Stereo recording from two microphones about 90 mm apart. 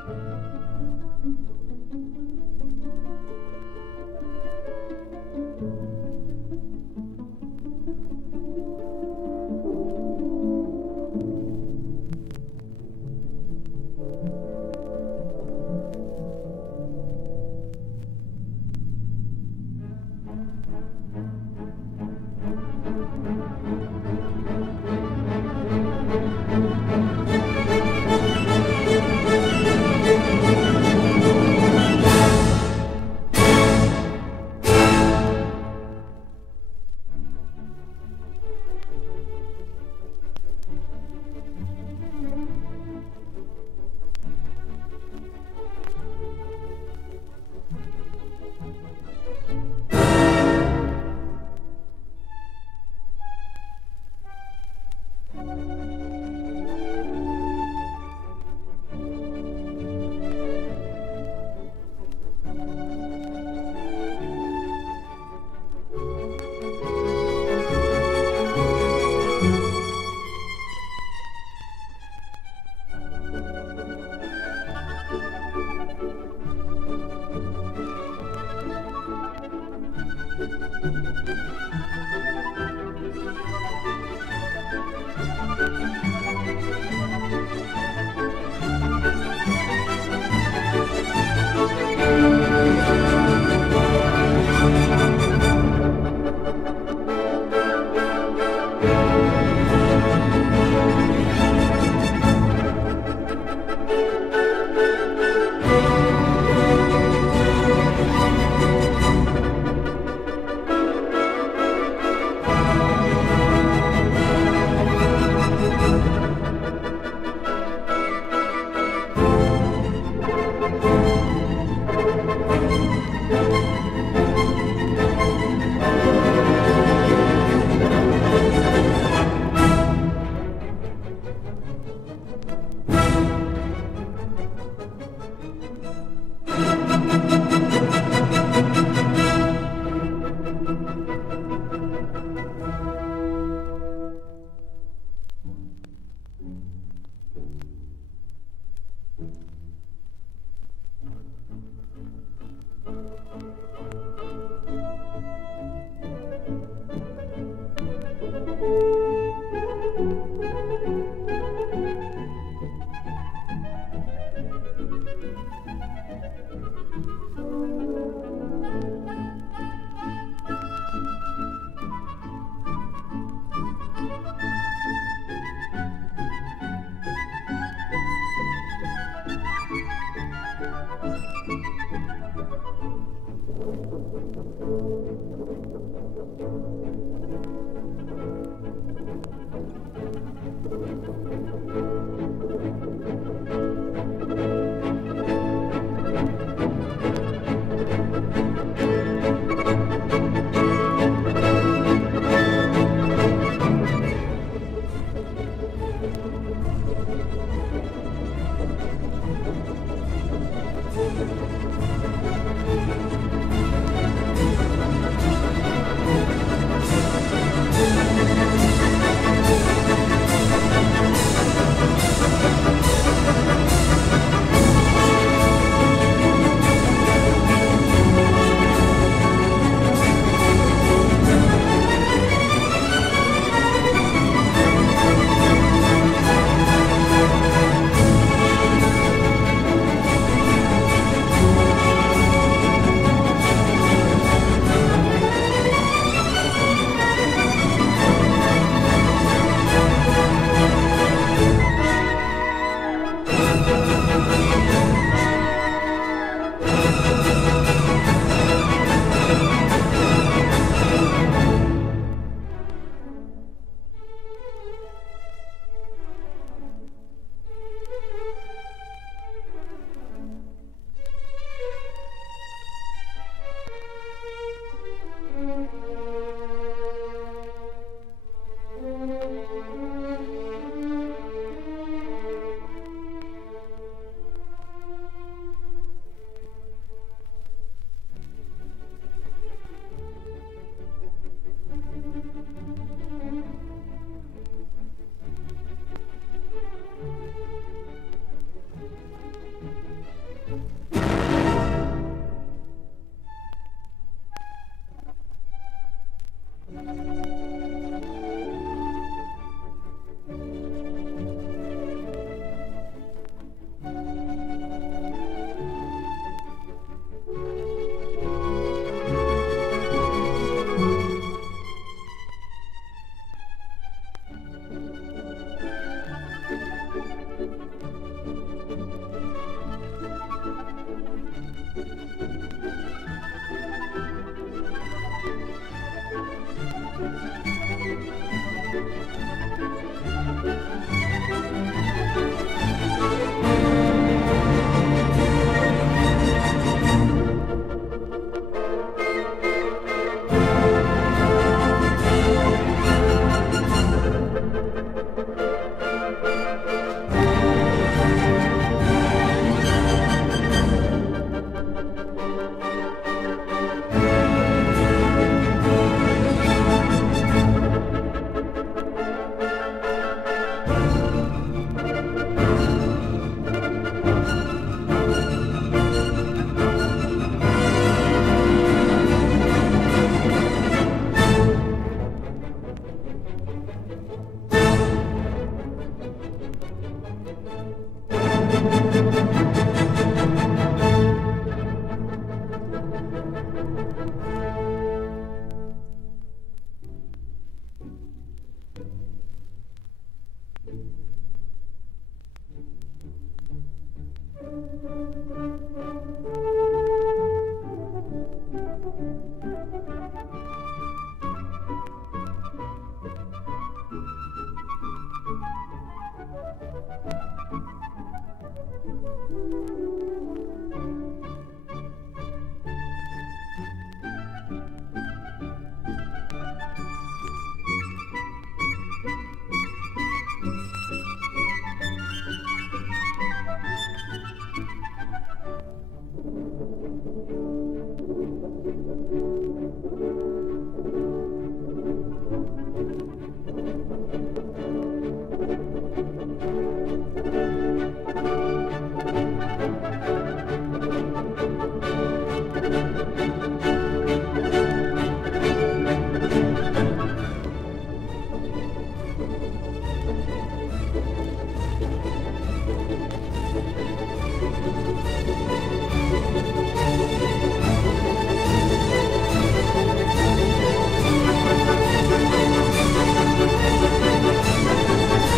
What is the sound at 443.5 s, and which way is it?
Music, 5° right (ahead or behind).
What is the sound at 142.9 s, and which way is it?
Music, 5° right (ahead or behind).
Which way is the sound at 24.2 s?
Centre (ahead or behind).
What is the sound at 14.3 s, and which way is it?
Music, 25° right (ahead or behind).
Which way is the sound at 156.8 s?
5° right (ahead or behind).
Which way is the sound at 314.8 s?
10° right (ahead or behind).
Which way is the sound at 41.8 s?
5° right (ahead or behind).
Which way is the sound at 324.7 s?
5° right (ahead or behind).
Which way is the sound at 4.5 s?
5° right (ahead or behind).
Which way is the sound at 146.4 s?
25° right (ahead or behind).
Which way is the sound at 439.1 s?
5° right (ahead or behind).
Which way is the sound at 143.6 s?
20° right (ahead or behind).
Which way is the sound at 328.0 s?
15° right (ahead or behind).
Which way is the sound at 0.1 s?
10° right (ahead or behind).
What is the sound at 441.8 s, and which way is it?
Music, 25° right (ahead or behind).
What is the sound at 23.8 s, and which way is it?
Music, 15° right (ahead or behind).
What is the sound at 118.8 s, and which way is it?
Music, centre (ahead or behind).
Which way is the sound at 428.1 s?
Centre (ahead or behind).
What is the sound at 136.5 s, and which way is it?
Music, centre (ahead or behind).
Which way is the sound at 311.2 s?
35° right (ahead or behind).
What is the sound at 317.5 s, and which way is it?
Music, centre (ahead or behind).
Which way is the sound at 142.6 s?
30° right (ahead or behind).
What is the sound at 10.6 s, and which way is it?
French horn, 15° right (ahead or behind).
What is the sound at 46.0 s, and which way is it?
Music, 10° right (ahead or behind).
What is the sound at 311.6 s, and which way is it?
Music, 15° right (ahead or behind).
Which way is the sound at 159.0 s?
Centre (ahead or behind).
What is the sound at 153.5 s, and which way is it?
Music, centre (ahead or behind).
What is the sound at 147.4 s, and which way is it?
Music, 40° right (ahead or behind).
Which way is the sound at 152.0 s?
Centre (ahead or behind).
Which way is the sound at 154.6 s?
20° right (ahead or behind).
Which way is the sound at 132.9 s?
Centre (ahead or behind).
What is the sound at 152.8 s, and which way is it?
Music, 15° right (ahead or behind).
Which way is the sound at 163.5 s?
15° right (ahead or behind).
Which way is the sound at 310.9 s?
15° right (ahead or behind).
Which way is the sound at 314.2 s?
5° right (ahead or behind).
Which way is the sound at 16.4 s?
20° right (ahead or behind).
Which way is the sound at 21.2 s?
5° right (ahead or behind).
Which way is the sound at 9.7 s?
Centre (ahead or behind).